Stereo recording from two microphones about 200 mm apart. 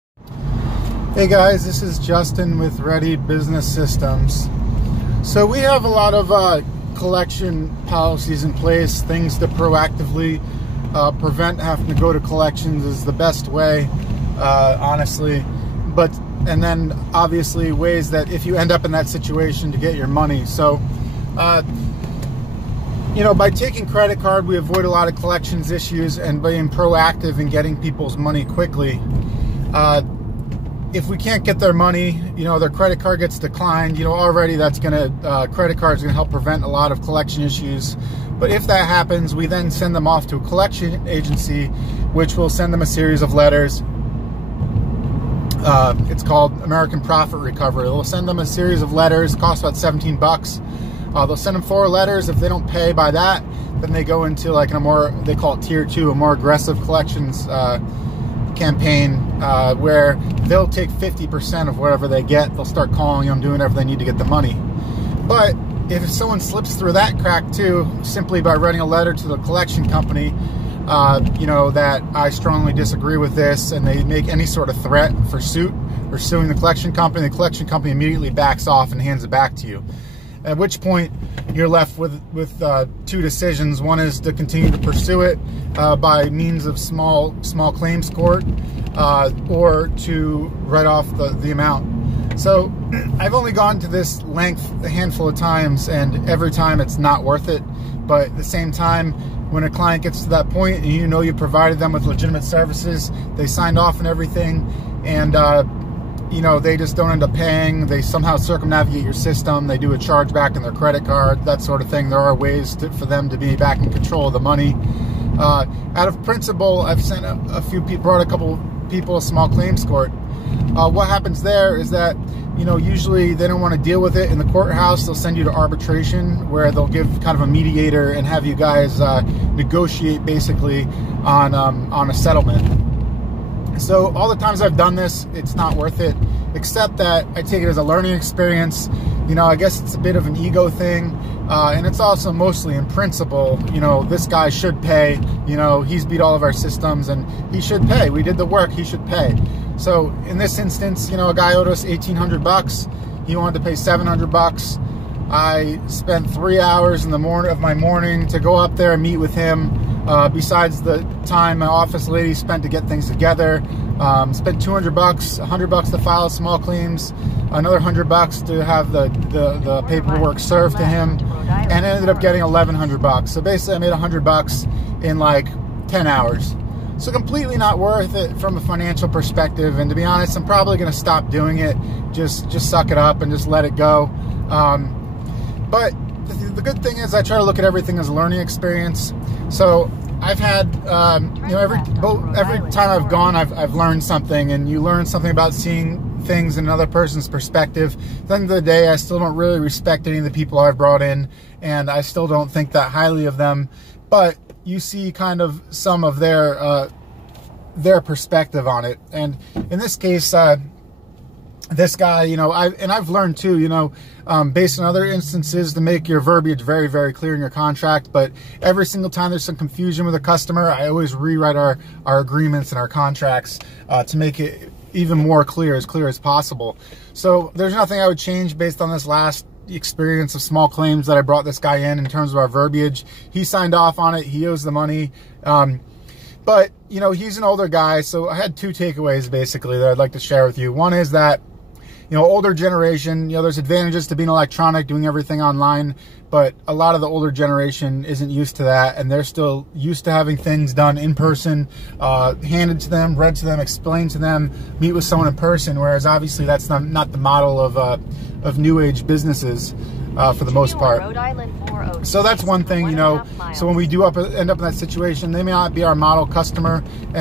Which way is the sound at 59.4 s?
20° right (ahead or behind).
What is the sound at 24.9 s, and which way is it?
Speech, 20° right (ahead or behind).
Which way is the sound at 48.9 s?
15° right (ahead or behind).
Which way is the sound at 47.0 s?
20° right (ahead or behind).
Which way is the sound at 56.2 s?
15° right (ahead or behind).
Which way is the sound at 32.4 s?
25° right (ahead or behind).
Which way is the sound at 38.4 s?
20° right (ahead or behind).